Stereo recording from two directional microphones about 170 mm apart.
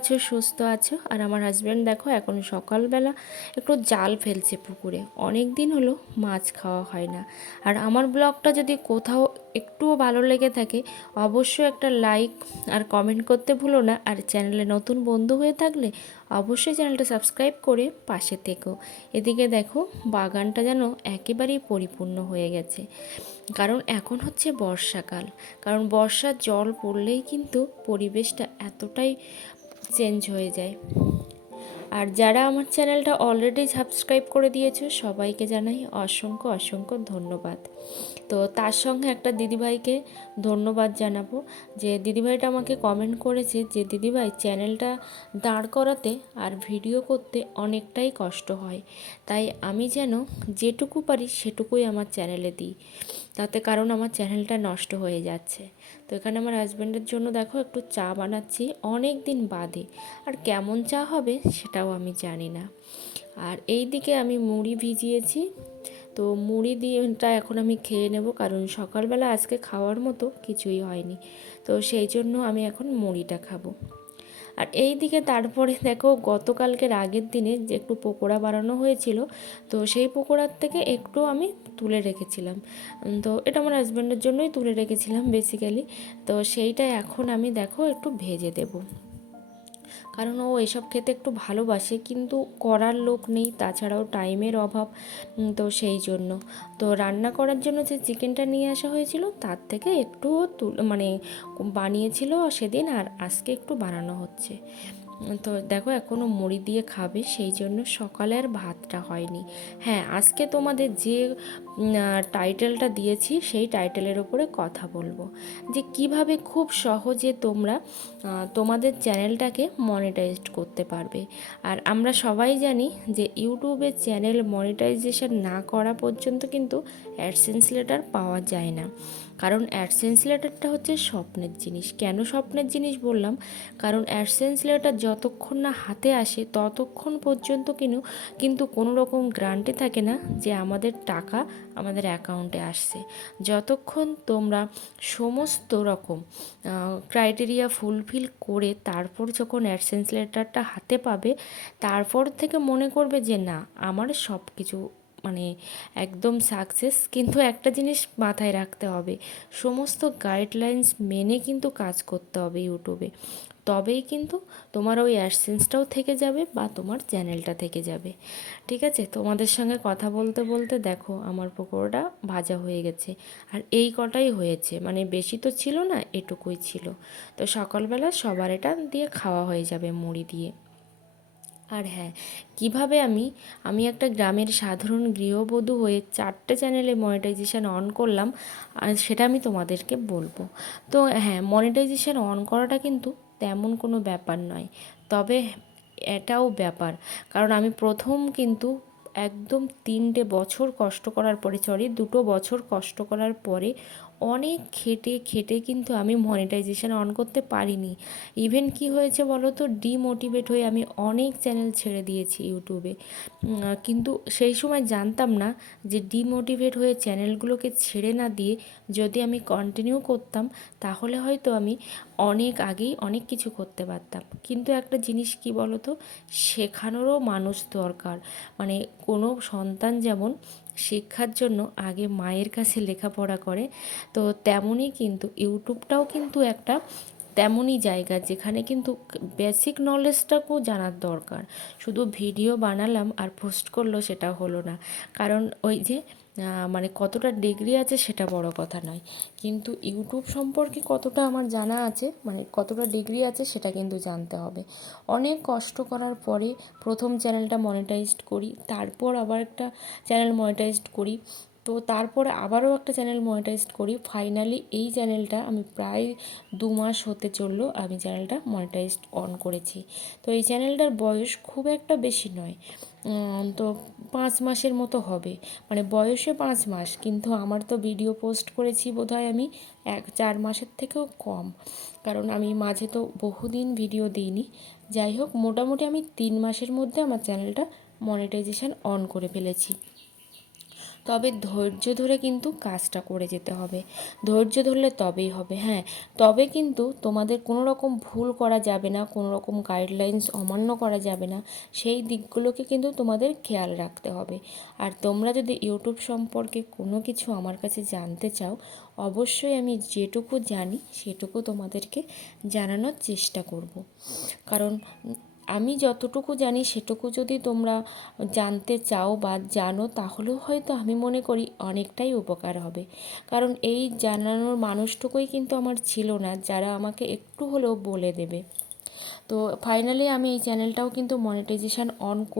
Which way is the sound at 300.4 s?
20° left (ahead or behind).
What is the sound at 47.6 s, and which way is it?
A woman's voice, 40° left (ahead or behind).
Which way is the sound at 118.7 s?
45° left (ahead or behind).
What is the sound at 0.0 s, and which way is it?
A woman's voice, 55° left (ahead or behind).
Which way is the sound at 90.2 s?
35° left (ahead or behind).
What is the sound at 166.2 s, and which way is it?
Speech, 45° left (ahead or behind).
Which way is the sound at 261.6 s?
35° left (ahead or behind).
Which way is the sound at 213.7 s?
45° left (ahead or behind).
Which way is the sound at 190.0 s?
45° left (ahead or behind).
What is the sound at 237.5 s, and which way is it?
A woman's voice, 40° left (ahead or behind).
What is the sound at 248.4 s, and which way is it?
Speech, 35° left (ahead or behind).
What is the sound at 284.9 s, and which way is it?
A woman's voice, 35° left (ahead or behind).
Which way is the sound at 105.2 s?
45° left (ahead or behind).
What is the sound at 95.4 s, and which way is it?
A woman's voice, 40° left (ahead or behind).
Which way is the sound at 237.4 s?
50° left (ahead or behind).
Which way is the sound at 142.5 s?
50° left (ahead or behind).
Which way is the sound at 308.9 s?
35° left (ahead or behind).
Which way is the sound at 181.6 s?
50° left (ahead or behind).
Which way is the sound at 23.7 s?
50° left (ahead or behind).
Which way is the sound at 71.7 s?
45° left (ahead or behind).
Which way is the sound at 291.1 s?
40° left (ahead or behind).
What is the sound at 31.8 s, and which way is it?
A woman's voice, 40° left (ahead or behind).